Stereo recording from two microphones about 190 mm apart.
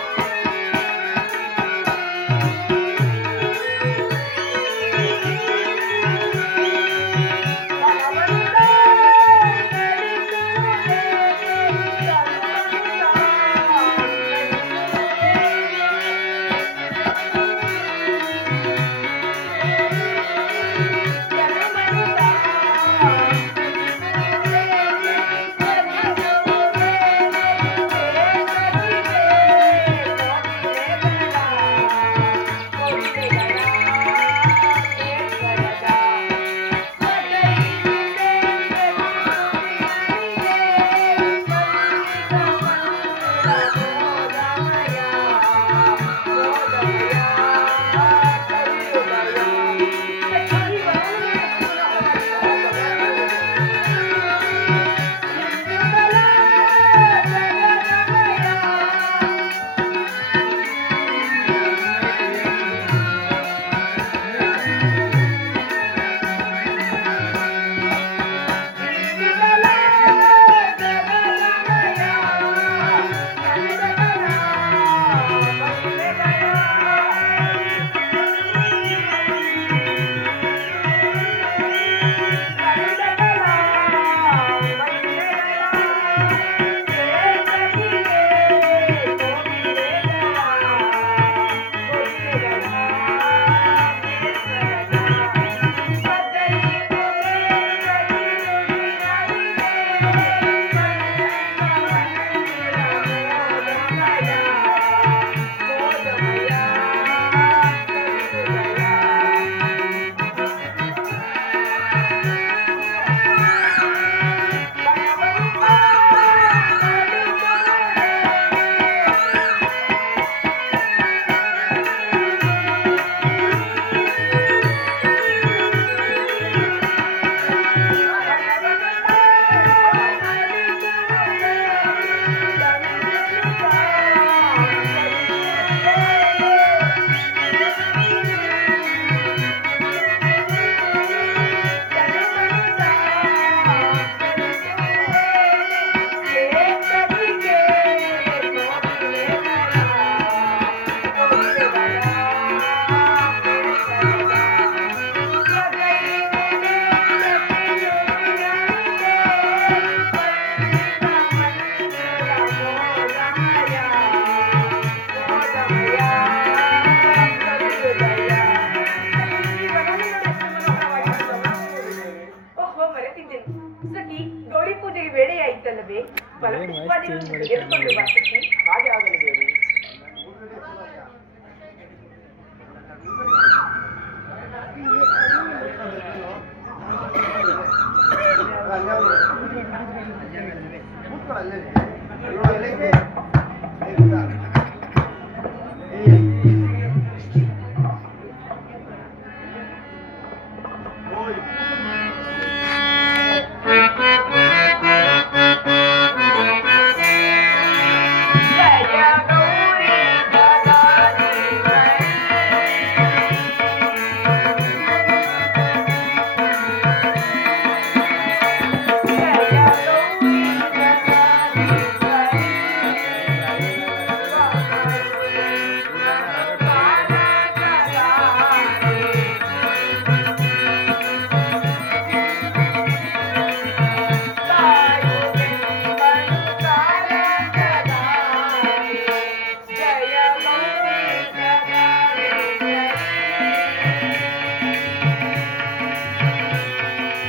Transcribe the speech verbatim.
ಹಾಗೆ ಆಗಲಿ ದೇವಿ.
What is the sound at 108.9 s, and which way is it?
Music, 55° right (ahead or behind).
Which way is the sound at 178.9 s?
50° right (ahead or behind).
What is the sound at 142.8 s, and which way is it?
Music, 50° right (ahead or behind).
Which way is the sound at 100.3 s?
Centre (ahead or behind).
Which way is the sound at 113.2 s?
50° right (ahead or behind).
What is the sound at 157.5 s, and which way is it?
Music, 50° right (ahead or behind).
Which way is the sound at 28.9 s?
60° right (ahead or behind).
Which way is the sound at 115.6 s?
55° right (ahead or behind).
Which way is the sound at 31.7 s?
55° right (ahead or behind).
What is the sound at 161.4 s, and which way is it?
Music, 50° right (ahead or behind).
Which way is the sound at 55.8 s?
60° right (ahead or behind).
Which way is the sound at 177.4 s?
50° right (ahead or behind).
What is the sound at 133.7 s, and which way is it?
Music, 50° right (ahead or behind).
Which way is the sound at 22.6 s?
60° right (ahead or behind).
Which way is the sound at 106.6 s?
55° right (ahead or behind).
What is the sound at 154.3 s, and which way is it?
Music, 50° right (ahead or behind).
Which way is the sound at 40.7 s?
55° right (ahead or behind).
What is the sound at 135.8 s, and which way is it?
Music, 50° right (ahead or behind).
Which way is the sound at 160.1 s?
5° right (ahead or behind).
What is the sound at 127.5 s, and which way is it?
Music, 50° right (ahead or behind).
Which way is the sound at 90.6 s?
45° right (ahead or behind).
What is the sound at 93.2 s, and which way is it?
Music, 45° right (ahead or behind).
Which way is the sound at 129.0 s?
45° right (ahead or behind).